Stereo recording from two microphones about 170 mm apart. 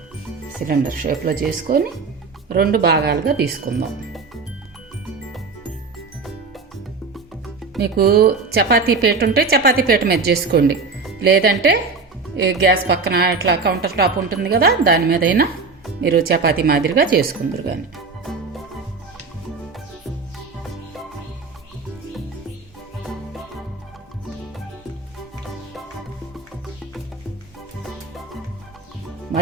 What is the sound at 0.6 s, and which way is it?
A woman's voice, 55° right (ahead or behind).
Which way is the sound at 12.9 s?
65° right (ahead or behind).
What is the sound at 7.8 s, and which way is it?
Speech, 70° right (ahead or behind).